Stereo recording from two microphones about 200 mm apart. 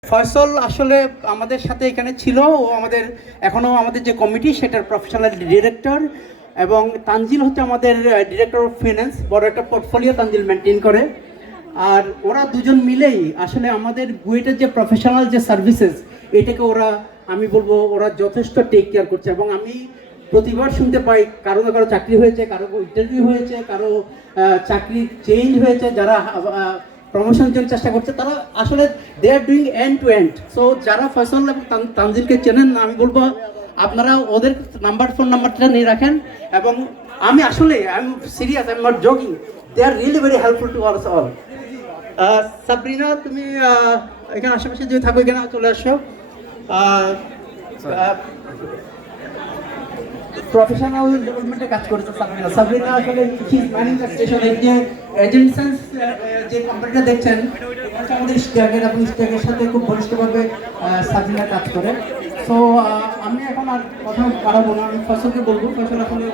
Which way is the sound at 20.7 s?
55° right (ahead or behind).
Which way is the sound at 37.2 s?
15° left (ahead or behind).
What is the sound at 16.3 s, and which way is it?
Speech, 55° right (ahead or behind).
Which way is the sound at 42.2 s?
35° right (ahead or behind).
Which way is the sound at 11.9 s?
55° right (ahead or behind).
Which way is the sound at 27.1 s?
15° left (ahead or behind).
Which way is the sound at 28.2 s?
30° left (ahead or behind).